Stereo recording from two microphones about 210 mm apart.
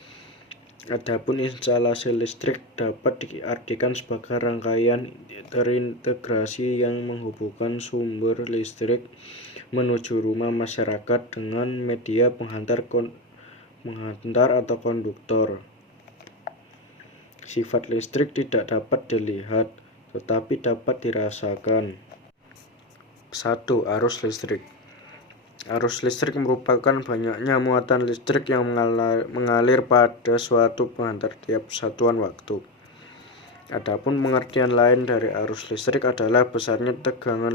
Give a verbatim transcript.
Adapun instalasi listrik dapat diartikan sebagai rangkaian terintegrasi yang menghubungkan sumber listrik menuju rumah masyarakat dengan media penghantar, penghantar atau konduktor. Sifat listrik tidak dapat dilihat, tetapi dapat dirasakan. satu. Arus listrik. Arus listrik merupakan banyaknya muatan listrik yang mengalir pada suatu penghantar tiap satuan waktu. Adapun pengertian lain dari arus listrik adalah besarnya tegangan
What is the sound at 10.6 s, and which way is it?
Speech, 30° left (ahead or behind).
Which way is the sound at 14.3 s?
30° left (ahead or behind).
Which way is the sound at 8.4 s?
30° left (ahead or behind).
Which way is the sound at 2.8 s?
90° left.